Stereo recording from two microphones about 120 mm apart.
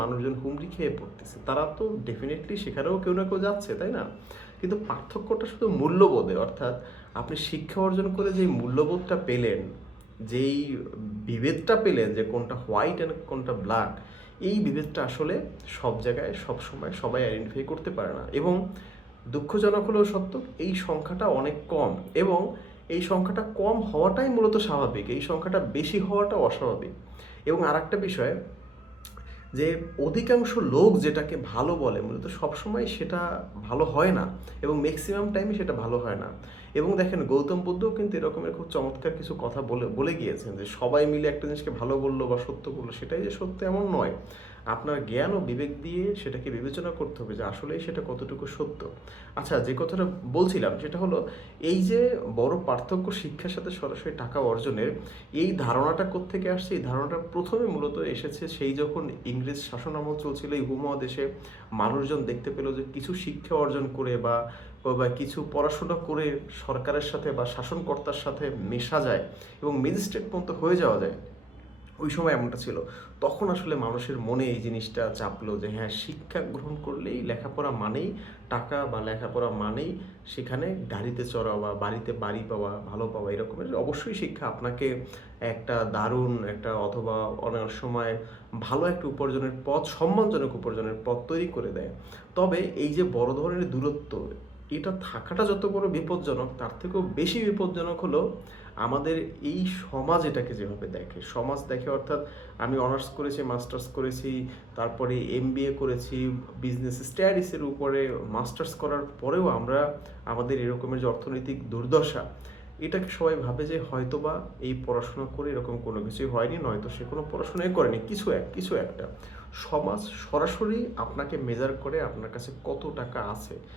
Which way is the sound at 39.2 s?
20° left (ahead or behind).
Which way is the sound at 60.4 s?
20° left (ahead or behind).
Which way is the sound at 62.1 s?
15° left (ahead or behind).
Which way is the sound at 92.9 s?
20° left (ahead or behind).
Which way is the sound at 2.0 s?
15° left (ahead or behind).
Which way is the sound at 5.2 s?
25° left (ahead or behind).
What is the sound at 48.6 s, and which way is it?
Speech, 25° left (ahead or behind).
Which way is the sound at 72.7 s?
25° left (ahead or behind).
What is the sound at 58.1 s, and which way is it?
Speech, 70° left (ahead or behind).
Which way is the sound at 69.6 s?
30° left (ahead or behind).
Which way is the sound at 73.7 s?
10° left (ahead or behind).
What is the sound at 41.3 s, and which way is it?
Speech, 15° left (ahead or behind).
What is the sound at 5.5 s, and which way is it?
Speech, 15° left (ahead or behind).